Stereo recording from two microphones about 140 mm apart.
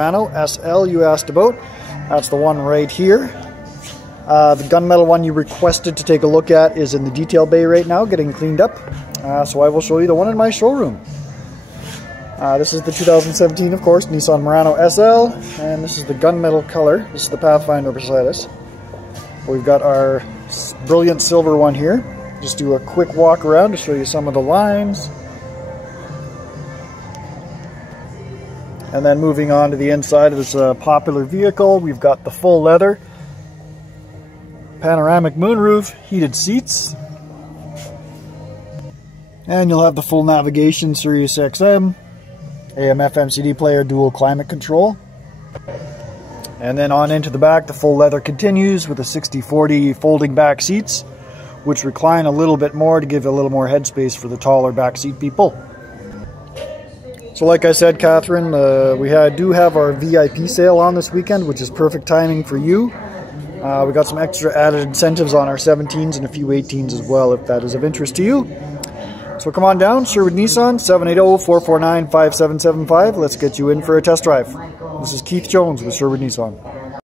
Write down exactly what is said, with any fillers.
S L you asked about. That's the one right here. Uh, the gunmetal one you requested to take a look at is in the detail bay right now, getting cleaned up. Uh, so I will show you the one in my showroom. Uh, this is the two thousand seventeen, of course, Nissan Murano S L, and this is the gunmetal color. This is the Pathfinder beside us. We've got our brilliant silver one here. Just do a quick walk around to show you some of the lines. And then moving on to the inside of this uh, popular vehicle, we've got the full leather, panoramic moonroof, heated seats, and you'll have the full navigation, Sirius X M, A M F M C D player, dual climate control. And then on into the back, the full leather continues with the sixty forty folding back seats, which recline a little bit more to give a little more headspace for the taller back seat people. So like I said, Catherine, uh, we had, do have our V I P sale on this weekend, which is perfect timing for you. Uh, we got some extra added incentives on our seventeens and a few eighteens as well, if that is of interest to you. So come on down, Sherwood Nissan, seven eight zero, four four nine, five seven seven five. Let's get you in for a test drive. This is Keith Jones with Sherwood Nissan.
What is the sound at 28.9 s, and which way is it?
Speech, 25° left (ahead or behind).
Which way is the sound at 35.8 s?
15° left (ahead or behind).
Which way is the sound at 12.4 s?
15° left (ahead or behind).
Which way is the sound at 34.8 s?
15° right (ahead or behind).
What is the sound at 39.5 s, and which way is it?
Speech, 50° left (ahead or behind).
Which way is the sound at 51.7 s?
10° right (ahead or behind).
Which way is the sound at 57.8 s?
10° left (ahead or behind).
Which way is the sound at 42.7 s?
40° left (ahead or behind).